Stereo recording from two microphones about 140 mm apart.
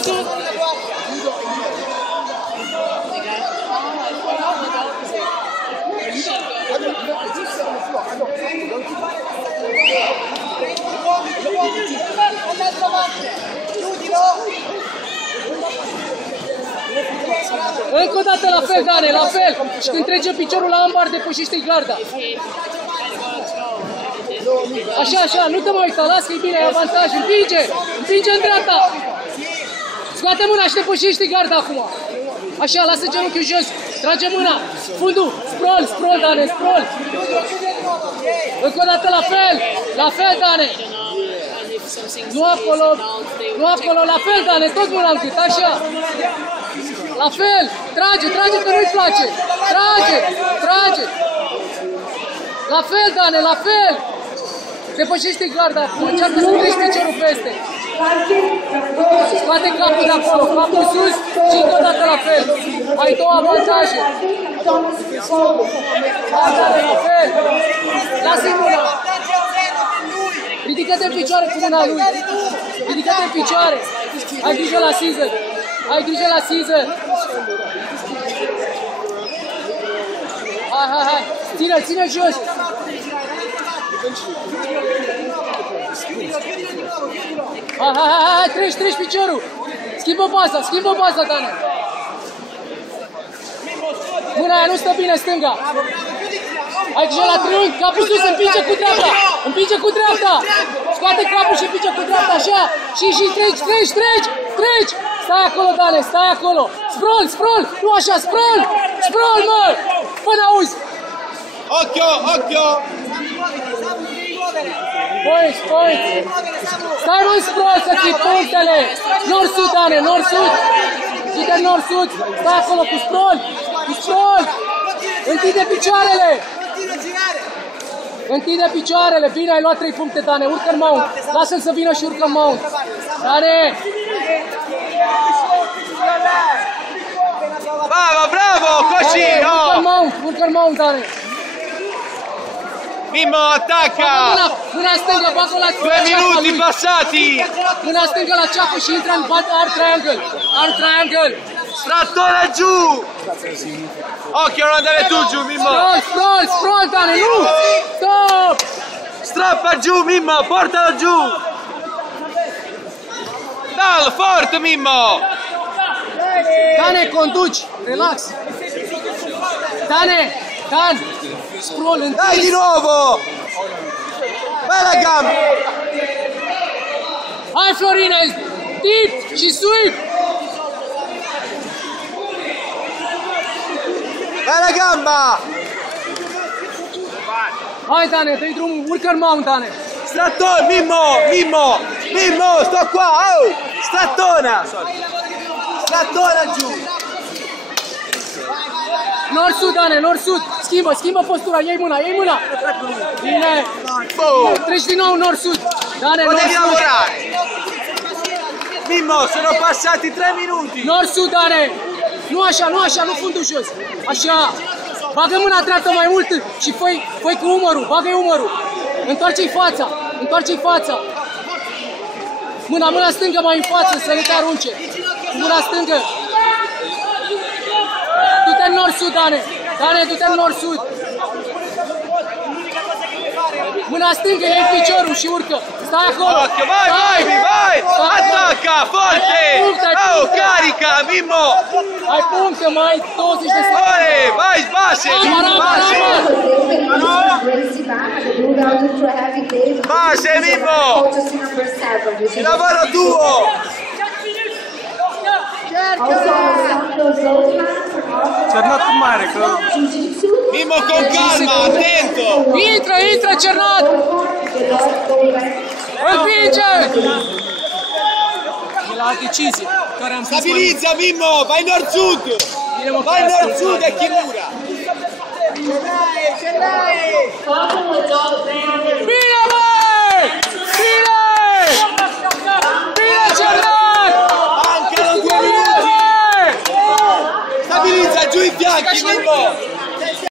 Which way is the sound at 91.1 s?
Centre (ahead or behind).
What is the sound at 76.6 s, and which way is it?
A man's voice, 35° left (ahead or behind).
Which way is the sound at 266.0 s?
Centre (ahead or behind).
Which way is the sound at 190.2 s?
Centre (ahead or behind).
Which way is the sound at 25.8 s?
40° left (ahead or behind).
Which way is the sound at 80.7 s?
30° left (ahead or behind).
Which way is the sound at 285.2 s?
Centre (ahead or behind).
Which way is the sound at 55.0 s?
30° left (ahead or behind).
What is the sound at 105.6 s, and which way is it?
A man's voice, 35° left (ahead or behind).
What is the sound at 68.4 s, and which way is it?
Chatter, centre (ahead or behind).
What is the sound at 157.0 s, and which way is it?
A man's voice, centre (ahead or behind).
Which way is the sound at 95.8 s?
Centre (ahead or behind).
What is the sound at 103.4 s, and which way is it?
A man's voice, 30° left (ahead or behind).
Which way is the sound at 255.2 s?
Centre (ahead or behind).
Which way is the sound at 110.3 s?
30° left (ahead or behind).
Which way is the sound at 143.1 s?
Centre (ahead or behind).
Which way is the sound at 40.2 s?
35° left (ahead or behind).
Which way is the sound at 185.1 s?
25° left (ahead or behind).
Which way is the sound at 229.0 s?
Centre (ahead or behind).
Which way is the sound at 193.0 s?
25° left (ahead or behind).